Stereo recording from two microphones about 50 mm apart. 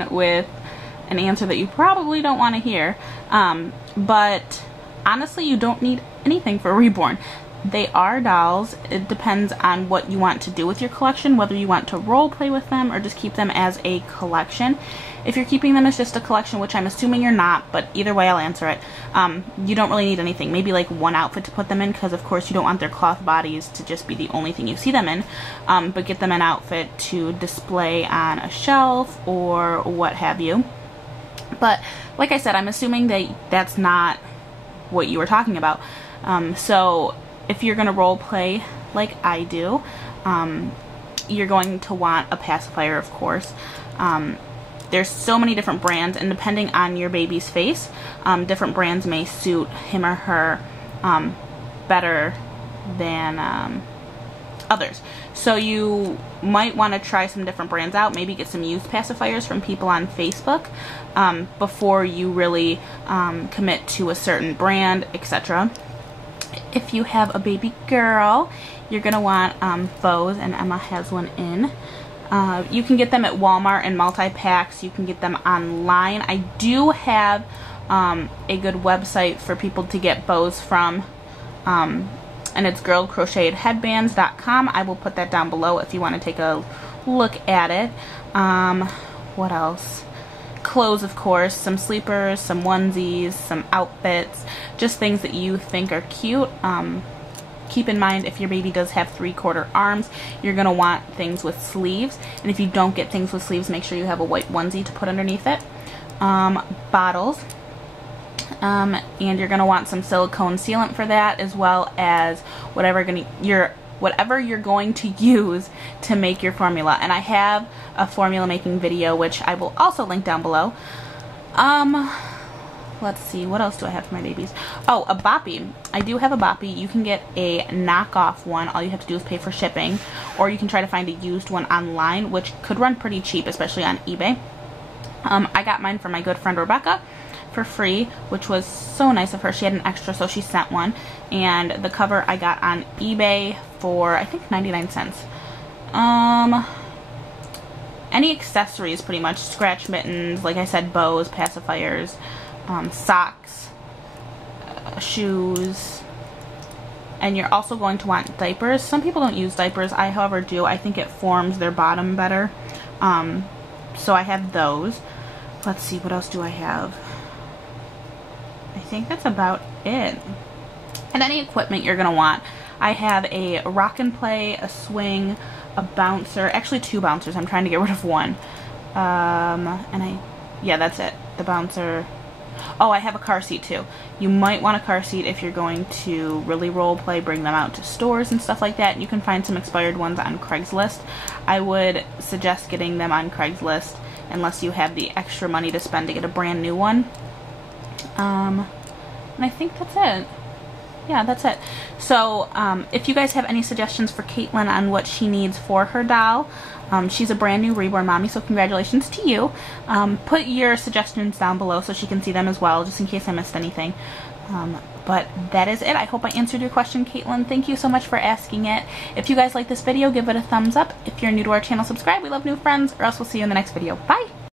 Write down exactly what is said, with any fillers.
with an answer that you probably don't want to hear. Um, but honestly, you don't need anything for Reborn. They are dolls. It depends on what you want to do with your collection, whether you want to role play with them or just keep them as a collection. If you're keeping them as just a collection, which I'm assuming you're not, but either way I'll answer it, um, you don't really need anything. Maybe like one outfit to put them in, because of course you don't want their cloth bodies to just be the only thing you see them in, um, but get them an outfit to display on a shelf or what have you. But like I said, I'm assuming that that's not what you were talking about. Um, so if you're going to role play like I do, um, you're going to want a pacifier, of course. Um, there's so many different brands, and depending on your baby's face, um, different brands may suit him or her um, better than um, others. So you might want to try some different brands out, maybe get some youth pacifiers from people on Facebook um, before you really um, commit to a certain brand, et cetera. If you have a baby girl, you're going to want um, bows, and Emma has one in. Uh, you can get them at Walmart in multi-packs. You can get them online. I do have um, a good website for people to get bows from, um, and it's girl crocheted headbands dot com. I will put that down below if you want to take a look at it. Um, what else? Clothes, of course, some sleepers, some onesies, some outfits, just things that you think are cute. Um, keep in mind, if your baby does have three-quarter arms, you're going to want things with sleeves. And if you don't get things with sleeves, make sure you have a white onesie to put underneath it. Um, bottles. Um, and you're going to want some silicone sealant for that, as well as whatever gonna, you're whatever you're going to use to make your formula. And I have a formula making video, which I will also link down below. Um, let's see, what else do I have for my babies? Oh, a boppy. I do have a boppy. You can get a knockoff one. All you have to do is pay for shipping, or you can try to find a used one online, which could run pretty cheap, especially on eBay. Um, I got mine from my good friend Rebecca for free, which was so nice of her. She had an extra, so she sent one. And the cover I got on eBay for, I think, ninety-nine cents. Um, any accessories, pretty much. Scratch mittens, like I said, bows, pacifiers, um, socks, uh, shoes. And you're also going to want diapers. Some people don't use diapers. I, however, do. I think it forms their bottom better. Um, so I have those. Let's see, what else do I have? I think that's about it. And any equipment you're going to want. I have a rock and play, a swing, a bouncer, actually two bouncers. I'm trying to get rid of one. Um, and I, yeah, that's it. The bouncer. Oh, I have a car seat too. You might want a car seat if you're going to really role play, bring them out to stores and stuff like that. You can find some expired ones on Craigslist. I would suggest getting them on Craigslist unless you have the extra money to spend to get a brand new one. Um, and I think that's it. Yeah, that's it. So, um, if you guys have any suggestions for Caitlin on what she needs for her doll, um, she's a brand new Reborn mommy, so congratulations to you. Um, put your suggestions down below so she can see them as well, just in case I missed anything. Um, but that is it. I hope I answered your question, Caitlin. Thank you so much for asking it. If you guys like this video, give it a thumbs up. If you're new to our channel, subscribe. We love new friends, or else we'll see you in the next video. Bye!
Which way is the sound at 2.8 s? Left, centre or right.
Centre.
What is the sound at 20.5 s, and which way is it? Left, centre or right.
A woman's voice, right.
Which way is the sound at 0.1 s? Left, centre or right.
Right.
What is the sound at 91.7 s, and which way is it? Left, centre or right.
A woman's voice, centre.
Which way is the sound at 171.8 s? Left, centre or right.
Right.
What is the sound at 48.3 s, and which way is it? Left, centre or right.
A woman's voice, centre.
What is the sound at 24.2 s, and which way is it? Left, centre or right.
Speech, centre.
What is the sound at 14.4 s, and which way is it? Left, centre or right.
Speech, centre.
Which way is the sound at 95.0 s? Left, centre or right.
Centre.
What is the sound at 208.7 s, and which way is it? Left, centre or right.
A woman's voice, right.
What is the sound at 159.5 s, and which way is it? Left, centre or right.
A woman's voice, right.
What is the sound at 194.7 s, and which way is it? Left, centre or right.
Speech, right.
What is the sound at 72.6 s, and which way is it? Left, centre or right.
A woman's voice, centre.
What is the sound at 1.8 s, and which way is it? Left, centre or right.
Speech, right.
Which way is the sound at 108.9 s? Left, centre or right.
Right.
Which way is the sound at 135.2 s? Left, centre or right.
Right.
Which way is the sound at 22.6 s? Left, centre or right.
Right.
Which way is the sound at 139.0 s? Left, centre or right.
Right.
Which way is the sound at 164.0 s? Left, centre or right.
Right.